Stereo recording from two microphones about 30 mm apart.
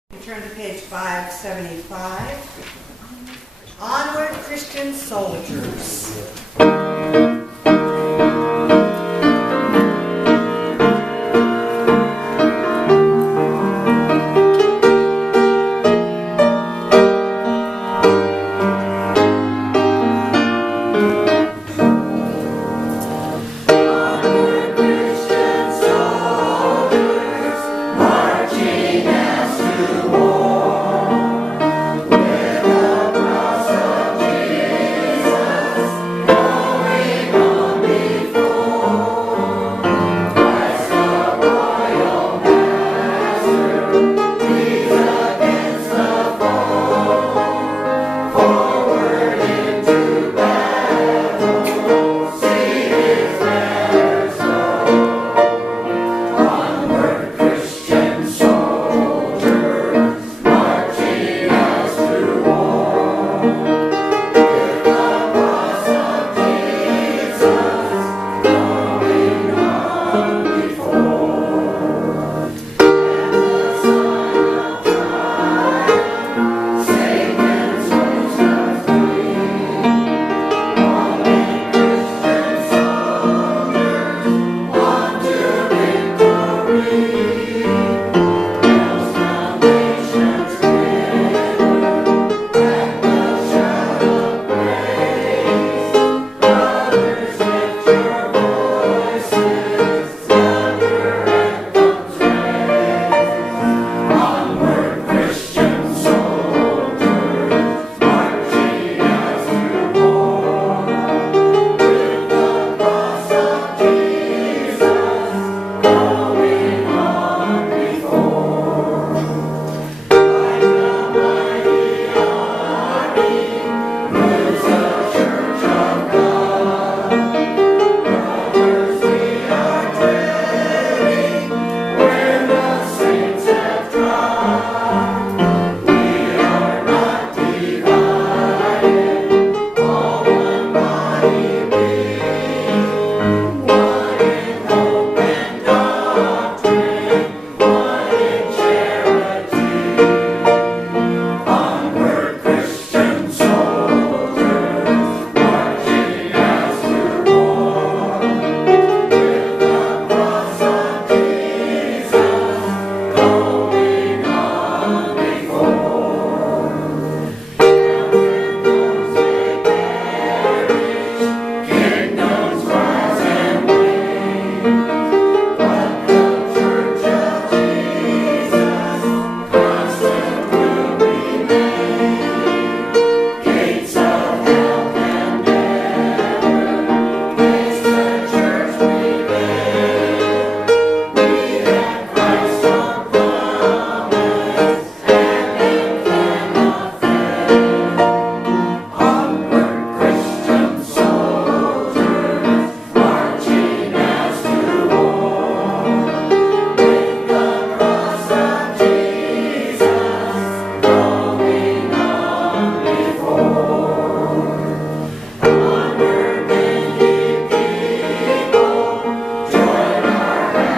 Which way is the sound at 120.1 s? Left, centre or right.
Left.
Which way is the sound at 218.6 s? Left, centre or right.
Centre.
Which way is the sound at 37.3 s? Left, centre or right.
Centre.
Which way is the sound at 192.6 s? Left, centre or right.
Centre.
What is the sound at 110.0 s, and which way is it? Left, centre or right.
Music, centre.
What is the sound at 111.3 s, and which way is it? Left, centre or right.
Music, left.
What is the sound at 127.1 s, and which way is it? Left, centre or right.
Music, left.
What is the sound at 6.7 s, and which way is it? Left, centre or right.
Music, centre.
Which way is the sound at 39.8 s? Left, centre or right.
Centre.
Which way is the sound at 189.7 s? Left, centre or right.
Centre.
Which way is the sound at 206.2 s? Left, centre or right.
Left.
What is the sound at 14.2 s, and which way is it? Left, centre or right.
Music, left.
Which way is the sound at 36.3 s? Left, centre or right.
Left.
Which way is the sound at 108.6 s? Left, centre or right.
Centre.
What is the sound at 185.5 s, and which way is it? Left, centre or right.
Music, centre.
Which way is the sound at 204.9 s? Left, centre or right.
Centre.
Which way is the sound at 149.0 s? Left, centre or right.
Left.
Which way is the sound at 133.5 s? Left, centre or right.
Centre.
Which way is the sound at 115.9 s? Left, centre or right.
Centre.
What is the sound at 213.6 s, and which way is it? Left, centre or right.
Music, centre.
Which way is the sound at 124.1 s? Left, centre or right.
Centre.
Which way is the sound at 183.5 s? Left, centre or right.
Centre.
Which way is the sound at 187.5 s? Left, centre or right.
Centre.